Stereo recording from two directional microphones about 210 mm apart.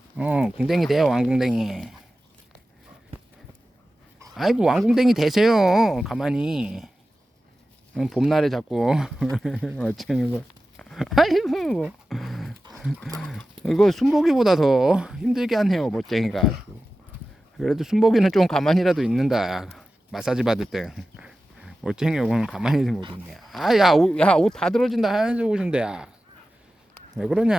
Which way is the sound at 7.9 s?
Centre (ahead or behind).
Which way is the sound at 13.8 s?
Centre (ahead or behind).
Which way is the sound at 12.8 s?
Centre (ahead or behind).